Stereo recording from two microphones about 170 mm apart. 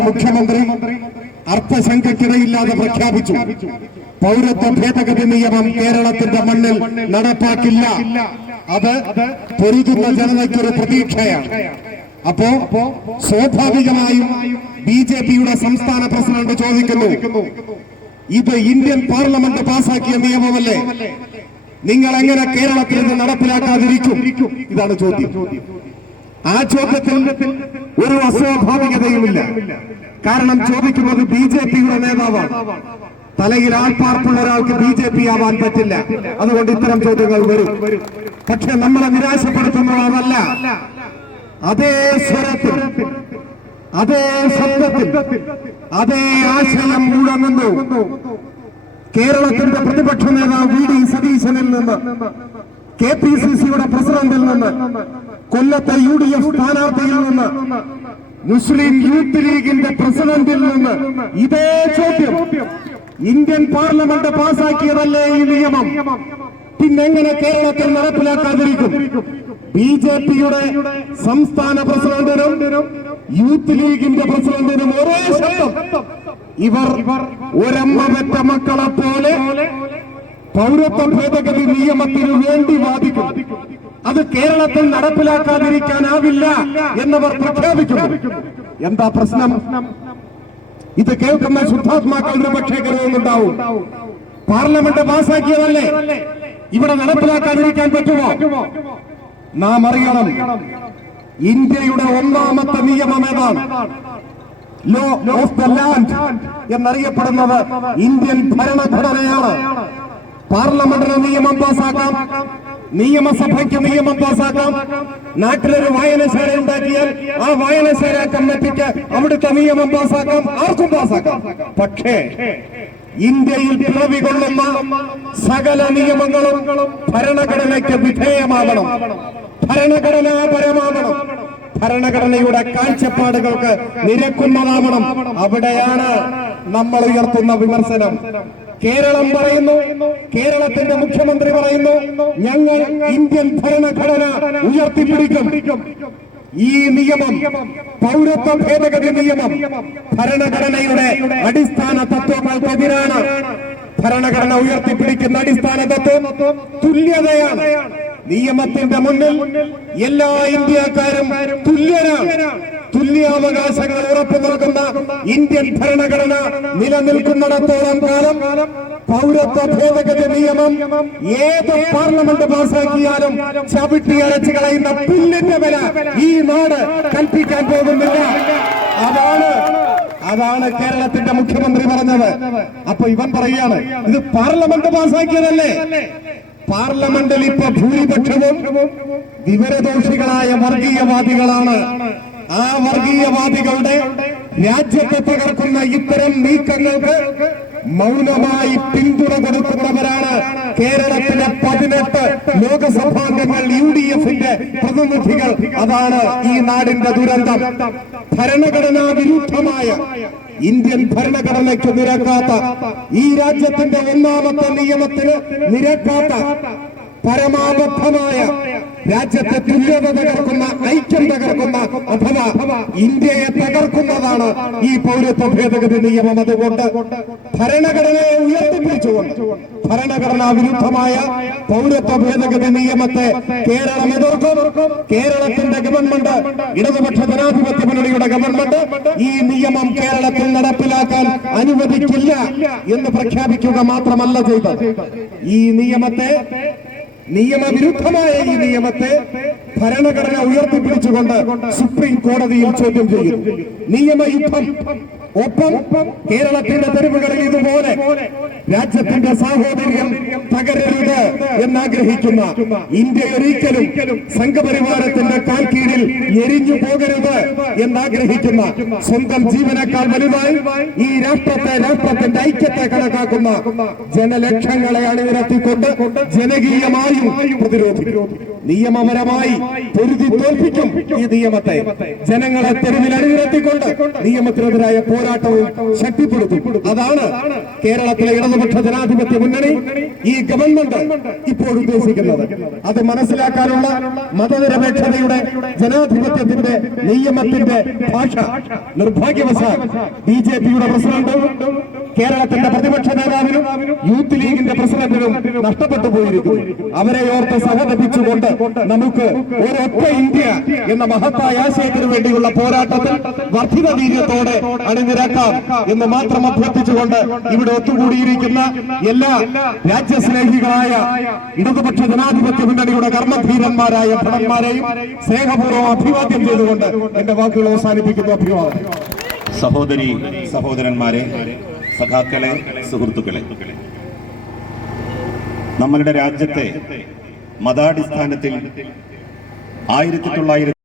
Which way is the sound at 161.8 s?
5° right (ahead or behind).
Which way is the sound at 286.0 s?
55° left (ahead or behind).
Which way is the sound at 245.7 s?
50° left (ahead or behind).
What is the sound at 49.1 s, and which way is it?
A man's voice, 40° left (ahead or behind).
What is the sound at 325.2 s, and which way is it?
A man's voice, 35° left (ahead or behind).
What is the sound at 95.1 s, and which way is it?
A man's voice, 40° left (ahead or behind).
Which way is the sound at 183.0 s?
45° left (ahead or behind).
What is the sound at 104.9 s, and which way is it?
A man's voice, 35° left (ahead or behind).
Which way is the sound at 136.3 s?
45° left (ahead or behind).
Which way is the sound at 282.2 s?
55° left (ahead or behind).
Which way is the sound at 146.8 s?
45° left (ahead or behind).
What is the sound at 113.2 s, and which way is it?
A man's voice, 30° left (ahead or behind).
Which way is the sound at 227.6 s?
45° left (ahead or behind).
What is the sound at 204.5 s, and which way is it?
A man's voice, 55° left (ahead or behind).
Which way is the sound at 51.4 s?
35° left (ahead or behind).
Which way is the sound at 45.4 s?
50° left (ahead or behind).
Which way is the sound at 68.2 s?
50° left (ahead or behind).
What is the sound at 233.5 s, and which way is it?
A man's voice, 50° left (ahead or behind).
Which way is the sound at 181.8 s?
45° left (ahead or behind).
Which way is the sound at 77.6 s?
55° left (ahead or behind).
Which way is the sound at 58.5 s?
55° left (ahead or behind).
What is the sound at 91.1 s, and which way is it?
A man's voice, 35° left (ahead or behind).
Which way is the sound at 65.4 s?
50° left (ahead or behind).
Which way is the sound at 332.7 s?
40° left (ahead or behind).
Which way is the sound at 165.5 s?
50° left (ahead or behind).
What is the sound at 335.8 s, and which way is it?
A man's voice, 50° left (ahead or behind).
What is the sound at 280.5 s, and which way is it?
A man's voice, 55° left (ahead or behind).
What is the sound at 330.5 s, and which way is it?
A man's voice, 55° left (ahead or behind).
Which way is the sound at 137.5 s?
30° left (ahead or behind).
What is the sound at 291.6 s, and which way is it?
A man's voice, 55° left (ahead or behind).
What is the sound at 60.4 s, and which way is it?
A man's voice, 20° left (ahead or behind).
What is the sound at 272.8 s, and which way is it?
A man's voice, 55° left (ahead or behind).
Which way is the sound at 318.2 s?
50° left (ahead or behind).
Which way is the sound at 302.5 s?
45° left (ahead or behind).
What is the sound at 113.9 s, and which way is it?
A man's voice, 50° left (ahead or behind).